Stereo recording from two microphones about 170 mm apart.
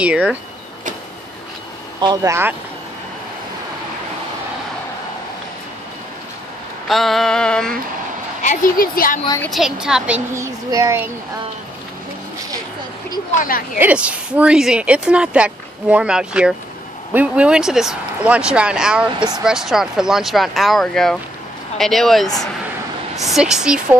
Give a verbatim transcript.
here, all that. Um, as you can see, I'm wearing a tank top and he's wearing uh, so it's pretty warm out here. It is freezing. It's not that warm out here. We we went to this lunch about an hour, this restaurant for lunch about an hour ago, and it was sixty-four.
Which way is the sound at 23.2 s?
Centre (ahead or behind).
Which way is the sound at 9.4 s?
Centre (ahead or behind).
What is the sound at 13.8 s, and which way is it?
Speech, 10° right (ahead or behind).